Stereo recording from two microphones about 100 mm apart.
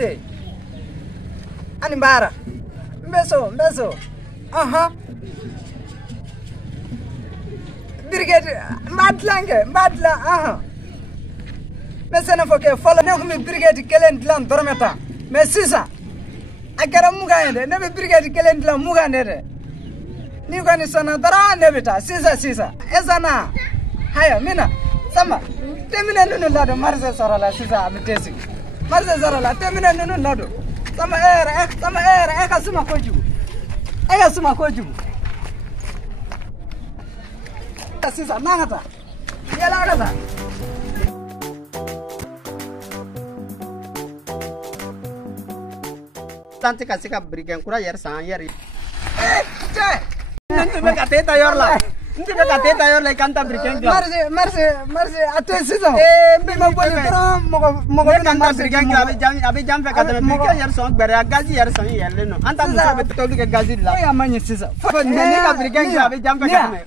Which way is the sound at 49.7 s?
Centre (ahead or behind).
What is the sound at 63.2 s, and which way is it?
Speech, centre (ahead or behind).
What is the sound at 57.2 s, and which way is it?
Speech, 30° left (ahead or behind).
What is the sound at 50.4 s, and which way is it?
Speech, 5° right (ahead or behind).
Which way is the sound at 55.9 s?
20° right (ahead or behind).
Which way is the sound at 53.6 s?
Centre (ahead or behind).